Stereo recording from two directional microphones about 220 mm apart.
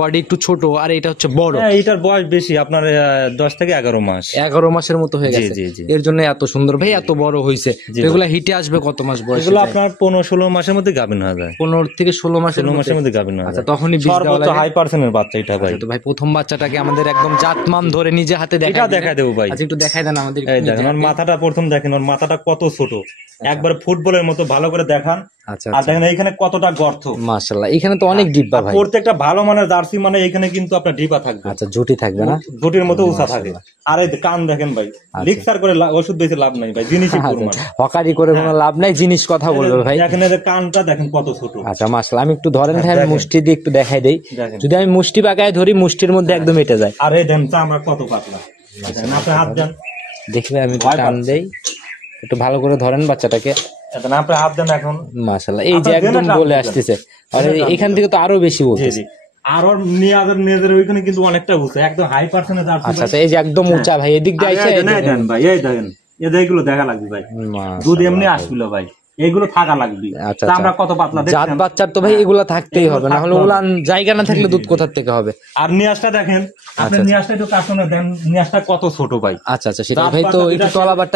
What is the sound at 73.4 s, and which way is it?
Speech, 10° right (ahead or behind).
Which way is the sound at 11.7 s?
30° left (ahead or behind).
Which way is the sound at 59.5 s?
40° left (ahead or behind).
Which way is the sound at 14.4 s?
20° left (ahead or behind).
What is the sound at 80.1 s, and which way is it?
A man's voice, 20° right (ahead or behind).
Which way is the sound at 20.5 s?
45° left (ahead or behind).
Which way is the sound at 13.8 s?
35° left (ahead or behind).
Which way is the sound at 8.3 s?
40° left (ahead or behind).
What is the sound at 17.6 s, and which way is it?
Speech, 50° left (ahead or behind).